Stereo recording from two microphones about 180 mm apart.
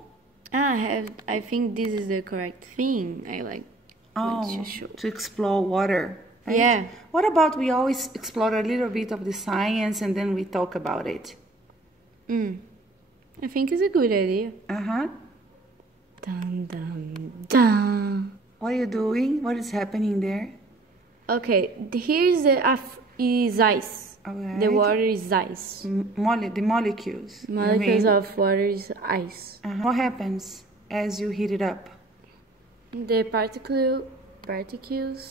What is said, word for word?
Ah, I have. I think this is the correct thing. I like. Oh, to explore water. Right? Yeah. What about we always explore a little bit of the science and then we talk about it? Mm. I think it's a good idea. Uh-huh. Dun, dun, dun. What are you doing? What is happening there? Okay, here's the uh, is ice. Right. The water is ice. Mole the molecules. Molecules of water is ice. Uh-huh. What happens as you heat it up? The particle particles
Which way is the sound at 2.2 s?
45° right (ahead or behind).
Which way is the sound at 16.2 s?
55° right (ahead or behind).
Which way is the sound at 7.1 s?
Centre (ahead or behind).